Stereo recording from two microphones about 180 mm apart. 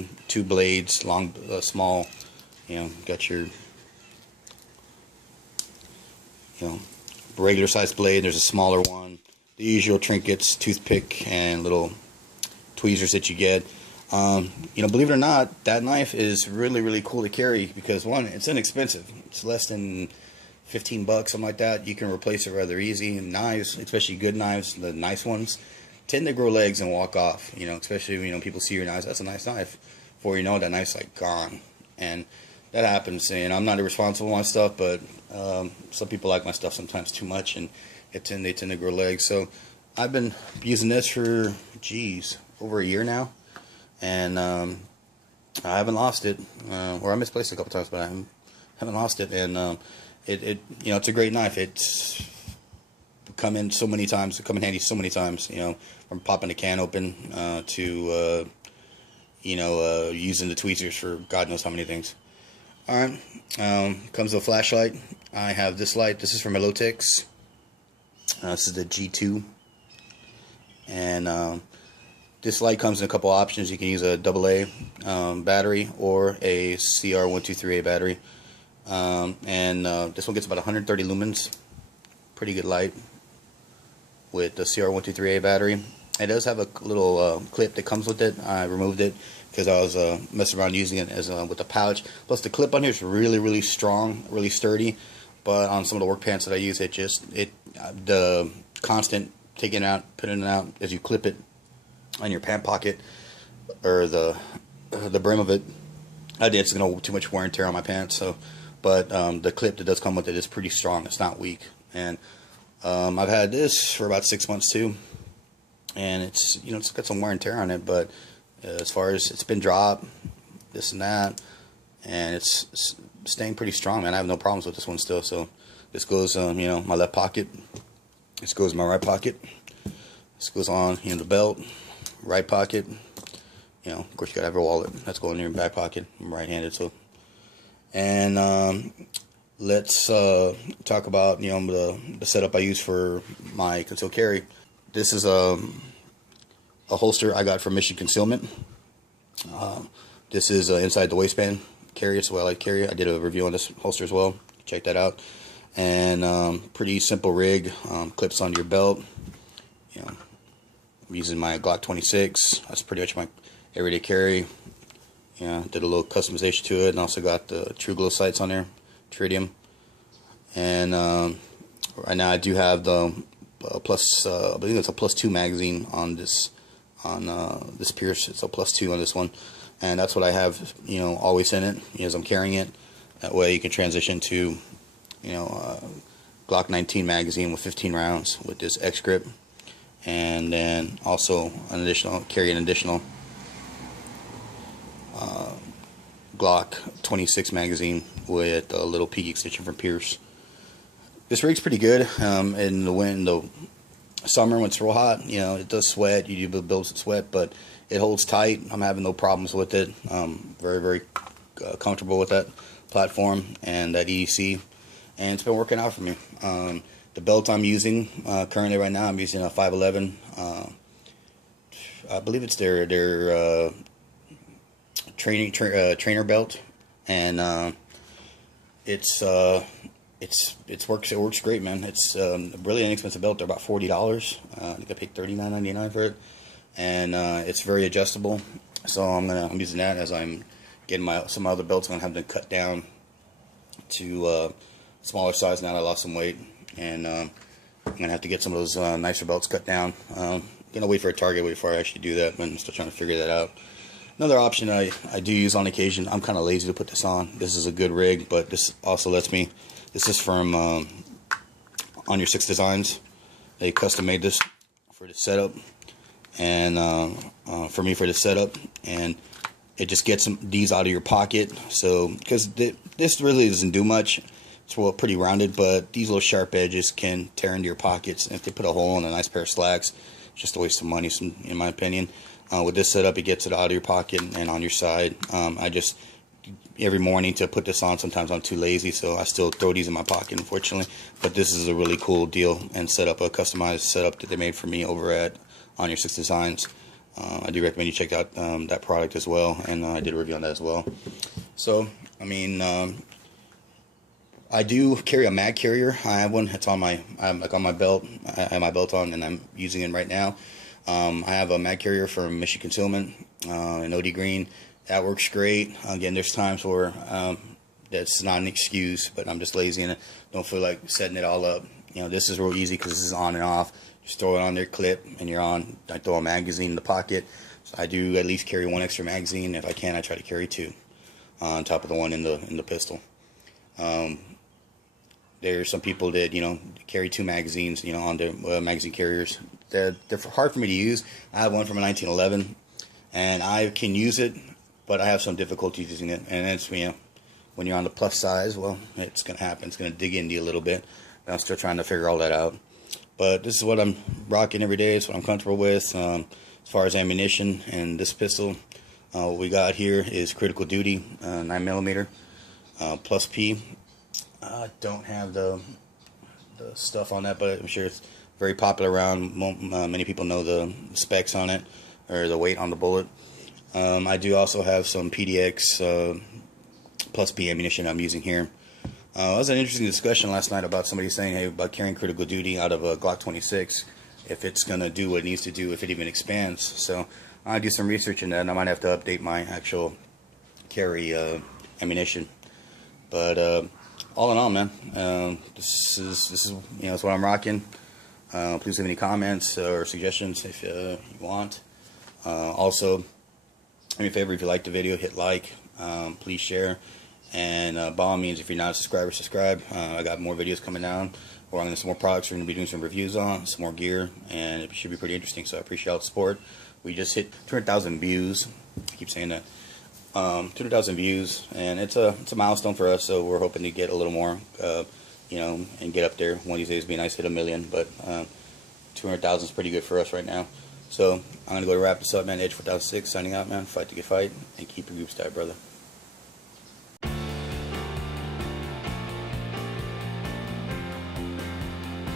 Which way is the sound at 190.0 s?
40° left (ahead or behind).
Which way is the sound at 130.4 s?
25° left (ahead or behind).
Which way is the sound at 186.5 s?
30° left (ahead or behind).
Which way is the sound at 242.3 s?
40° left (ahead or behind).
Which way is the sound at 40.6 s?
35° left (ahead or behind).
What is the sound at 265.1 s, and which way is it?
Speech, 30° left (ahead or behind).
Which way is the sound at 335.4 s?
45° left (ahead or behind).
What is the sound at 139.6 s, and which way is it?
Speech, 45° left (ahead or behind).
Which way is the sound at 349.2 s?
40° left (ahead or behind).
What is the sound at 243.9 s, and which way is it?
Speech, 35° left (ahead or behind).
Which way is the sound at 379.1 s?
55° left (ahead or behind).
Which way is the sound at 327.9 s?
35° left (ahead or behind).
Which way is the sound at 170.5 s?
35° left (ahead or behind).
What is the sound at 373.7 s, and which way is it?
Speech, 50° left (ahead or behind).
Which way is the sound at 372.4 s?
15° left (ahead or behind).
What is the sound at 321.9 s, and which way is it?
Speech, 30° left (ahead or behind).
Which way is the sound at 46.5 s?
20° left (ahead or behind).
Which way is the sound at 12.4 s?
30° left (ahead or behind).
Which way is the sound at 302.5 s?
40° left (ahead or behind).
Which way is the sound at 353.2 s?
40° left (ahead or behind).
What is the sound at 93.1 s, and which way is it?
Speech, 30° left (ahead or behind).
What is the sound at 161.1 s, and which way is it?
Speech, 30° left (ahead or behind).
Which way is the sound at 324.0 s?
35° left (ahead or behind).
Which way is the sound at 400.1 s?
35° left (ahead or behind).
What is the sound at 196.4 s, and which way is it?
Speech, 30° left (ahead or behind).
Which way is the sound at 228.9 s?
50° left (ahead or behind).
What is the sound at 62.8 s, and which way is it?
Speech, 55° left (ahead or behind).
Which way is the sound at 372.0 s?
20° left (ahead or behind).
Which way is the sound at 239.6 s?
45° left (ahead or behind).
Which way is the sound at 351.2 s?
10° left (ahead or behind).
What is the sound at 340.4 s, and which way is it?
Speech, 30° left (ahead or behind).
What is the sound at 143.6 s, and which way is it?
Speech, 25° left (ahead or behind).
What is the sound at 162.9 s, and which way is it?
Speech, 35° left (ahead or behind).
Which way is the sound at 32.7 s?
45° left (ahead or behind).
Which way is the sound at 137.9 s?
50° left (ahead or behind).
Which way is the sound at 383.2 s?
15° left (ahead or behind).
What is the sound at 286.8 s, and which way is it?
Speech, 35° left (ahead or behind).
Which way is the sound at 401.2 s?
35° left (ahead or behind).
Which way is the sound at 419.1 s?
35° left (ahead or behind).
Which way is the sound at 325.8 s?
25° left (ahead or behind).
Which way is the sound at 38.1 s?
50° left (ahead or behind).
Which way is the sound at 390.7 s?
55° left (ahead or behind).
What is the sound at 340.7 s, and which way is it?
Speech, 50° left (ahead or behind).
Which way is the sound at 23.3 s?
45° left (ahead or behind).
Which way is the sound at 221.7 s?
40° left (ahead or behind).